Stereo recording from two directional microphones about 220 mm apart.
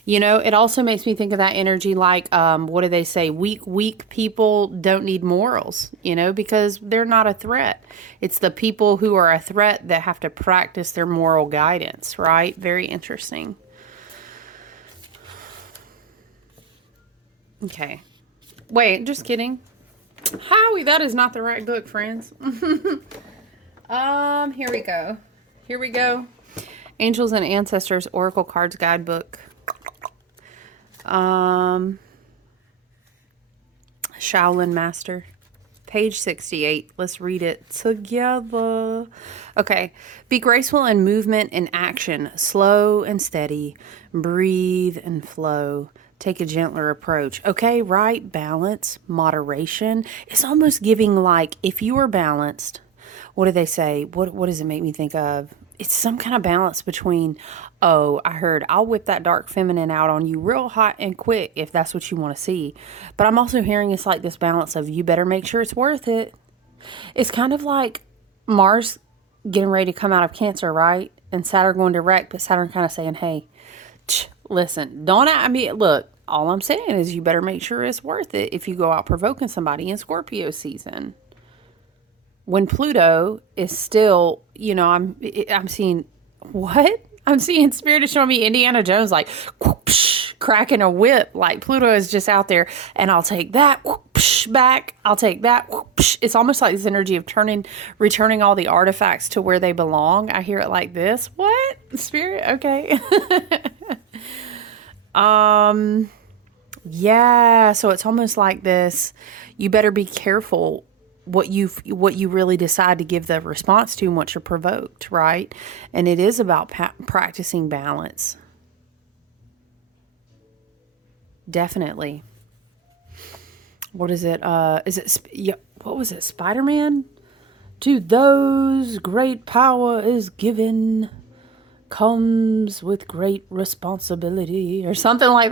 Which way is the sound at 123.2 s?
40° right (ahead or behind).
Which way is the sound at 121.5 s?
40° right (ahead or behind).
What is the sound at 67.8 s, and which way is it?
A woman's voice, 20° right (ahead or behind).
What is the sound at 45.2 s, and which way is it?
A woman's voice, 35° right (ahead or behind).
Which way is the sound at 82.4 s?
30° right (ahead or behind).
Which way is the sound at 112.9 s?
40° right (ahead or behind).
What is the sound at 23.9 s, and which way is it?
Speech, 35° right (ahead or behind).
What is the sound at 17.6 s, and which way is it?
Speech, 35° right (ahead or behind).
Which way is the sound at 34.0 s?
35° right (ahead or behind).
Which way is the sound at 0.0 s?
35° right (ahead or behind).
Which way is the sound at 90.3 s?
25° right (ahead or behind).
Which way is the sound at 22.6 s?
40° right (ahead or behind).